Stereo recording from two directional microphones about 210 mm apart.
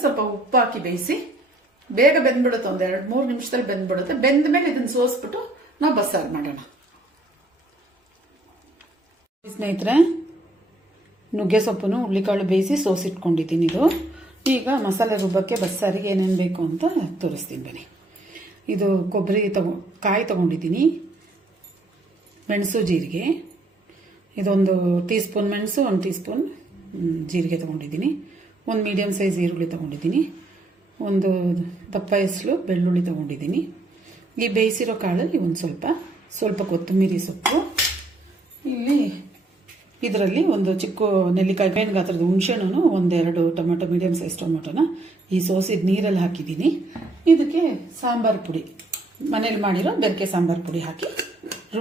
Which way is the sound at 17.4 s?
35° right (ahead or behind).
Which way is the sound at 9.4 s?
10° right (ahead or behind).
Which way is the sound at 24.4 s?
40° right (ahead or behind).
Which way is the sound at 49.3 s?
25° right (ahead or behind).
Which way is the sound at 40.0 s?
30° right (ahead or behind).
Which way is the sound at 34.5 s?
40° right (ahead or behind).